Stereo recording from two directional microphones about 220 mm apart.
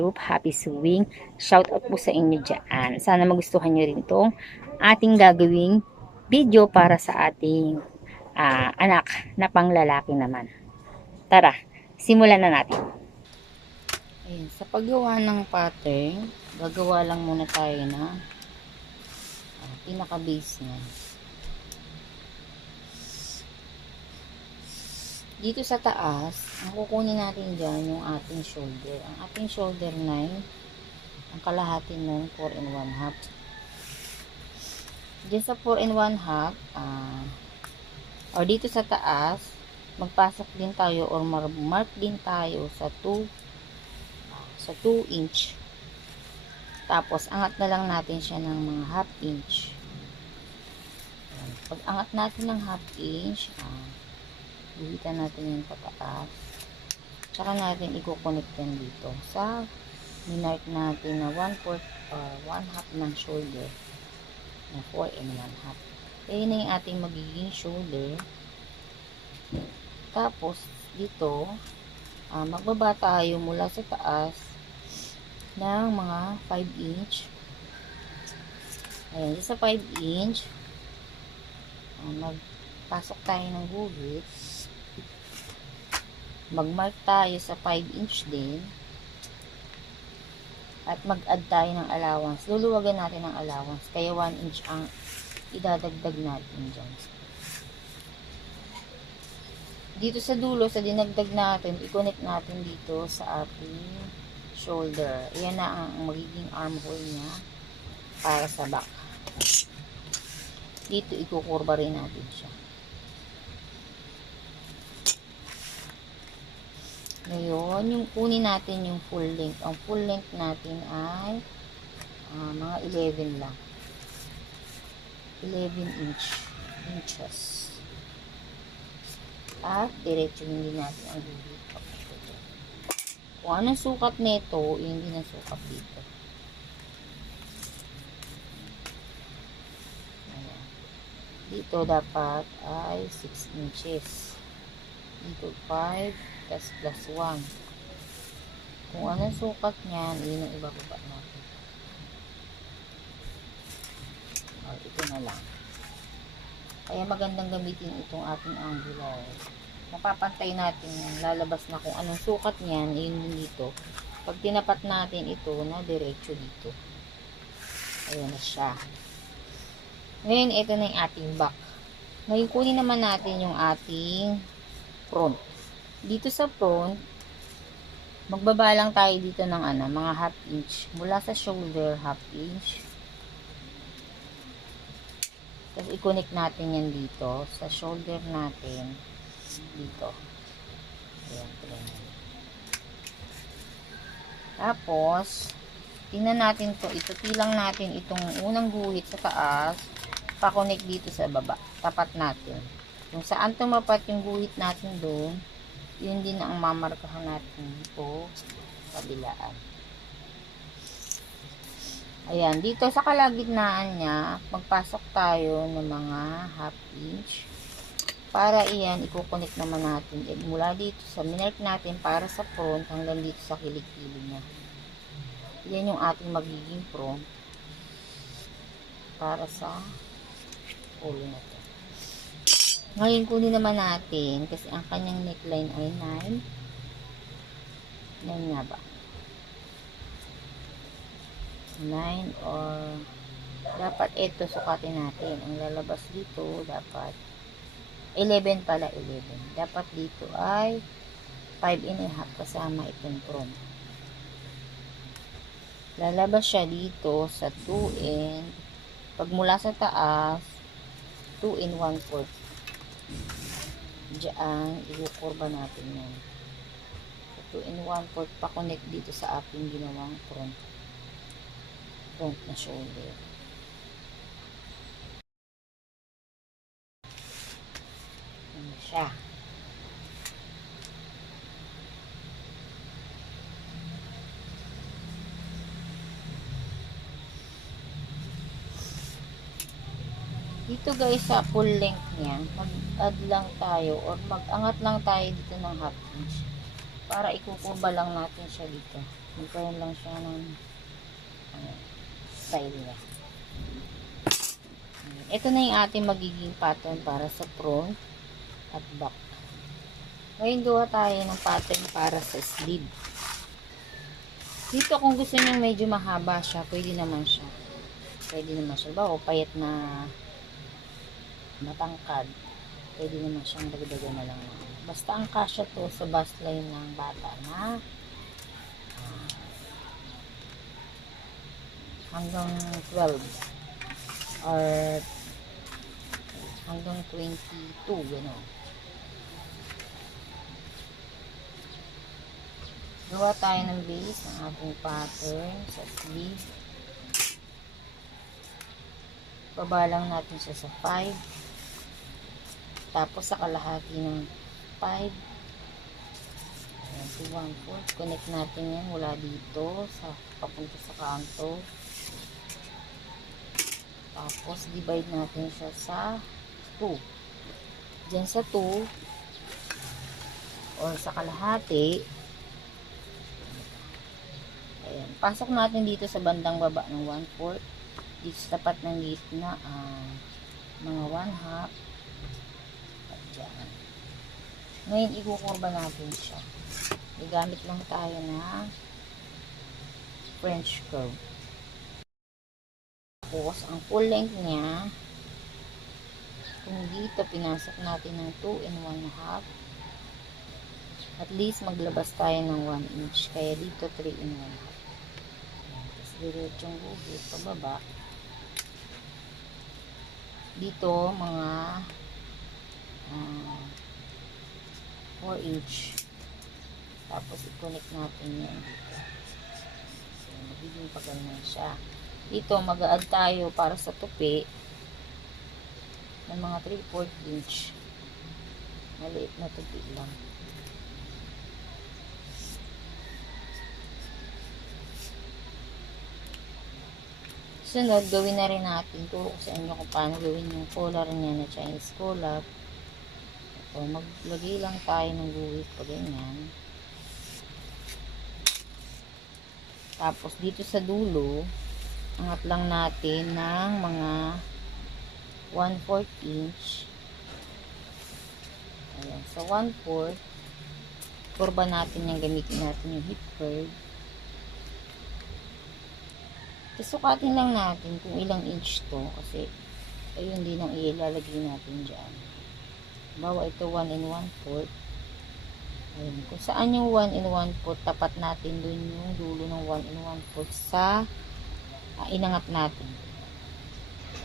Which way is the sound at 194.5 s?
5° right (ahead or behind).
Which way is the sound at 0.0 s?
Centre (ahead or behind).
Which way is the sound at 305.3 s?
25° right (ahead or behind).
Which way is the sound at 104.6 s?
10° right (ahead or behind).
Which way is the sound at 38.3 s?
20° right (ahead or behind).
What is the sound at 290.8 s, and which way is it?
Speech, 25° right (ahead or behind).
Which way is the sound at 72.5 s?
25° right (ahead or behind).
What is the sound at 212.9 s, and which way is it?
Speech, 5° right (ahead or behind).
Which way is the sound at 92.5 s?
20° right (ahead or behind).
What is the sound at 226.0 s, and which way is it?
Speech, 15° right (ahead or behind).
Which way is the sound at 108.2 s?
25° right (ahead or behind).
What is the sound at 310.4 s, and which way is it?
Speech, 25° right (ahead or behind).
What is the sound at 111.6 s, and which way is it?
A woman's voice, 20° right (ahead or behind).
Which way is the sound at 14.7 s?
25° right (ahead or behind).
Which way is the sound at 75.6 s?
20° right (ahead or behind).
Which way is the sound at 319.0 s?
20° right (ahead or behind).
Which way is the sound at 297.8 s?
20° right (ahead or behind).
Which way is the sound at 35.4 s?
25° right (ahead or behind).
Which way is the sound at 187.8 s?
10° right (ahead or behind).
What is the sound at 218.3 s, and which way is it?
Speech, 20° right (ahead or behind).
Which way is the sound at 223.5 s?
15° right (ahead or behind).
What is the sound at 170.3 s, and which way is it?
A woman's voice, 25° right (ahead or behind).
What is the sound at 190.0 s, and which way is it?
Speech, 20° right (ahead or behind).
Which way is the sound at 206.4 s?
10° right (ahead or behind).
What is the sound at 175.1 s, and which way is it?
A woman's voice, 10° right (ahead or behind).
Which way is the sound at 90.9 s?
20° right (ahead or behind).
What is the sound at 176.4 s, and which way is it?
A woman's voice, 20° right (ahead or behind).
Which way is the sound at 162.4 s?
25° right (ahead or behind).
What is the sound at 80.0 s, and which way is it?
Speech, 25° right (ahead or behind).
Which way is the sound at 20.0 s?
25° right (ahead or behind).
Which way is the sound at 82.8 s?
20° right (ahead or behind).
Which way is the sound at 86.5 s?
20° right (ahead or behind).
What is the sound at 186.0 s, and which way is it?
Speech, 15° right (ahead or behind).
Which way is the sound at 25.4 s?
20° right (ahead or behind).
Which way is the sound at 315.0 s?
25° right (ahead or behind).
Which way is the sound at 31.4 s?
20° right (ahead or behind).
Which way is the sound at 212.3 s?
20° right (ahead or behind).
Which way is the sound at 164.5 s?
25° right (ahead or behind).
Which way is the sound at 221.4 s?
15° right (ahead or behind).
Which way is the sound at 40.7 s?
20° right (ahead or behind).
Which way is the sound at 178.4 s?
10° right (ahead or behind).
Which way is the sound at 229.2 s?
10° right (ahead or behind).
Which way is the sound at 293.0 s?
25° right (ahead or behind).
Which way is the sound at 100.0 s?
20° right (ahead or behind).